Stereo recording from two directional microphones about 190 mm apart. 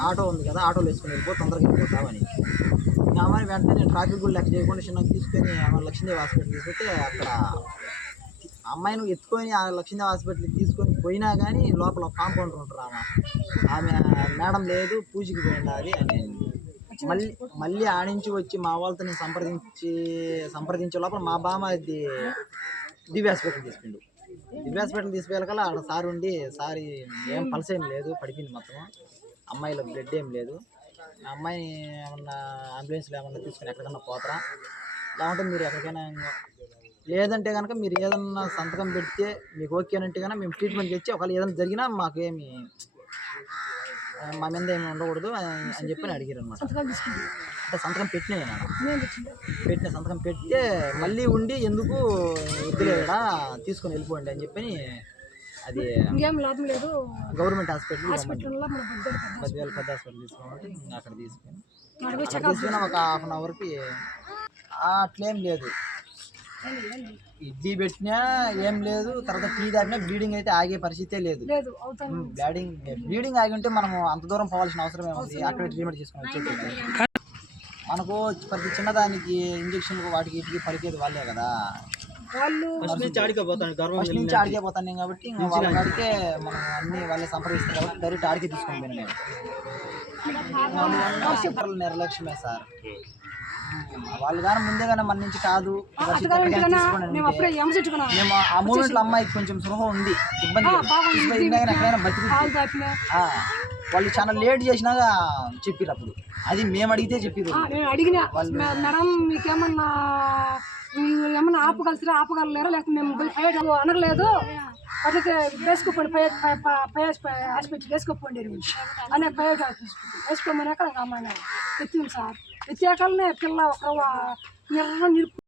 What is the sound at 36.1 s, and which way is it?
Speech, 15° left (ahead or behind).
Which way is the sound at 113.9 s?
15° left (ahead or behind).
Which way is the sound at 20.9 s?
Centre (ahead or behind).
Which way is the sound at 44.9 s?
5° left (ahead or behind).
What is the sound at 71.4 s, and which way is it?
A man's voice, 25° left (ahead or behind).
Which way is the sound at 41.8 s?
Centre (ahead or behind).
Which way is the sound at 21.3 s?
10° left (ahead or behind).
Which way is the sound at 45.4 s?
15° left (ahead or behind).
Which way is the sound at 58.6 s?
20° left (ahead or behind).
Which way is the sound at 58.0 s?
35° left (ahead or behind).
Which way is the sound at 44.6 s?
15° left (ahead or behind).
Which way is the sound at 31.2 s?
Centre (ahead or behind).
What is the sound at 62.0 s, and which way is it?
Speech, 35° left (ahead or behind).